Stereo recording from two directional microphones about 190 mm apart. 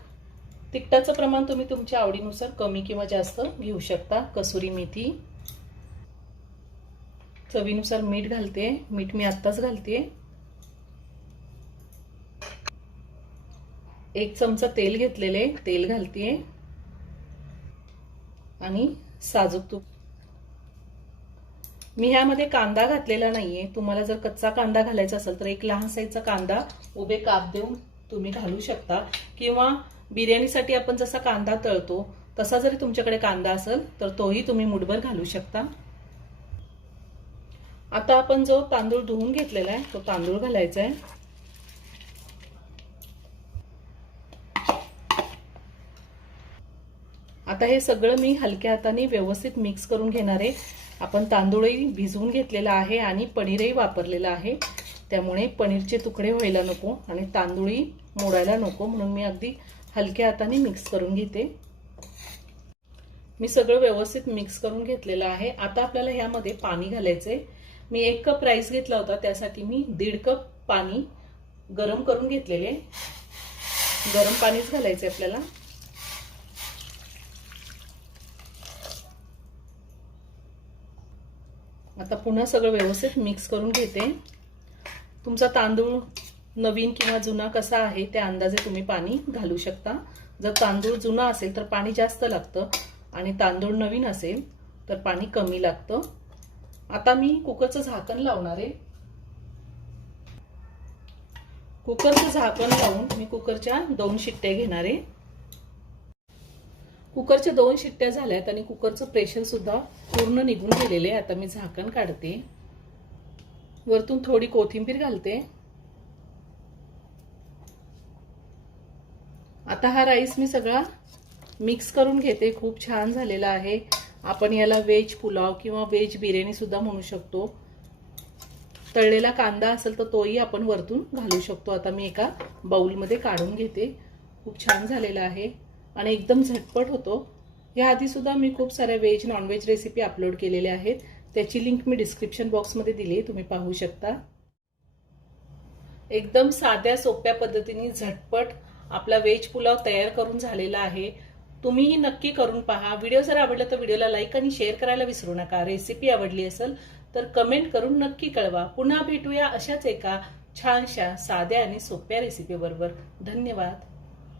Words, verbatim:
तिखटाचं प्रमाण तुम्ही तुमच्या आवडीनुसार कमी किंवा जास्त घेऊ शकता। कसुरी मेथी, चवीनुसार मीठ घालते, मीठ मी आत्ताच घालते। एक चमचा तेल घेतलेले, तेल घालते आणि साजूक तूप। मी ह्यामध्ये कांदा घातलेला नाहीये, तुम्हाला जर कच्चा कांदा घालायचा असेल तर एक लहान साईजचा कांदा उभे काप देऊन तुम्ही घालू शकता, किंवा बिर्याणीसाठी आपण जसा कांदा तळतो तसा जरी तुमच्याकडे कांदा असेल तर तोही तुम्ही मुठभर घालू शकता। आता आपण जो तांदूळ धुवून घेतलेला आहे तो तांदूळ घालायचा आहे। आता हे सगळं मी हलक्या हाताने व्यवस्थित मिक्स करून घेणार आहे। आपण तांदूळही भिजवून घेतलेला आहे आणि पनीरही वापरलेलं आहे, त्यामुळे पनीरचे तुकडे व्हायला नको आणि तांदूळही मोडायला नको, म्हणून मी अगदी हलक्या हाताने मिक्स करून घेते। मी सगळं व्यवस्थित मिक्स करून घेतलेलं आहे। आता आपल्याला ह्यामध्ये पाणी घालायचंय। मी एक कप राईस घेतला होता, त्यासाठी मी दीड कप पाणी गरम करून घेतलेले। गरम पाणीच घालायचंय आपल्याला। आता पुन्हा सगळं व्यवस्थित मिक्स करून घेते। तुमचा तांदूळ नवीन किंवा जुना कसा आहे त्या अंदाजे तुम्ही पाणी घालू शकता। जर तांदूळ जुना असेल तर पाणी जास्त लागतं आणि तांदूळ नवीन असेल तर पाणी कमी लागतं। आता मी कुकरचं झाकण लावणार आहे। कुकरचं झाकण लावून मी कुकरच्या दोन शिट्ट्या घेणार आहे। कुकरच्या दोन शिट्ट्या झाल्यात आणि कुकरचं प्रेशर सुद्धा पूर्ण निघून गेलेले आहे। आता मी झाकण काढते, वरतून थोडी कोथिंबीर घालते। आता हा राईस मी सगळा मिक्स करून घेते। खूप छान झालेला आहे। आपण याला व्हेज पुलाव किंवा व्हेज बिर्याणी सुद्धा म्हणू शकतो। तळलेला कांदा असेल तर तोही आपण वरतून घालू शकतो। आता मी एका बाउलमध्ये काढून घेते। खूप छान झालेला आहे आणि एकदम झटपट होतो। या आधी सुद्धा मी खूप साऱ्या व्हेज नॉनव्हेज रेसिपी अपलोड केलेल्या आहेत, त्याची लिंक मी डिस्क्रिप्शन बॉक्समध्ये दिली आहे, तुम्ही पाहू शकता। एकदम साध्या सोप्या पद्धतीने झटपट आपला व्हेज पुलाव तयार करून झालेला आहे। तुम्हीही नक्की करून पहा। व्हिडिओ जर आवडला तर व्हिडिओला लाईक आणि शेअर करायला विसरू नका। रेसिपी आवडली असेल तर कमेंट करून नक्की कळवा। पुन्हा भेटूया अशाच एका छानशा साध्या आणि सोप्या रेसिपी बरोबर। धन्यवाद।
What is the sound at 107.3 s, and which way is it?
A woman's voice, 45° right (ahead or behind).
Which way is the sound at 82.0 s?
40° right (ahead or behind).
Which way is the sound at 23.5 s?
45° right (ahead or behind).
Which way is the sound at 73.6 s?
Centre (ahead or behind).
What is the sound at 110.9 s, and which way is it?
A woman's voice, 50° right (ahead or behind).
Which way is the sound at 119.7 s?
45° right (ahead or behind).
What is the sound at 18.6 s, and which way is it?
Speech, 45° right (ahead or behind).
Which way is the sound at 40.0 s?
35° right (ahead or behind).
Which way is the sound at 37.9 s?
35° right (ahead or behind).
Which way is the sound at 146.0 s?
40° right (ahead or behind).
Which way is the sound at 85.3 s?
40° right (ahead or behind).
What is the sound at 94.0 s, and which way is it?
A woman's voice, 40° right (ahead or behind).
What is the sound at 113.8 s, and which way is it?
A woman's voice, 45° right (ahead or behind).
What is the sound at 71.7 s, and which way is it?
Speech, 30° right (ahead or behind).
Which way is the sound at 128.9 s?
45° right (ahead or behind).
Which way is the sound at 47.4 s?
40° right (ahead or behind).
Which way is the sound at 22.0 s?
45° right (ahead or behind).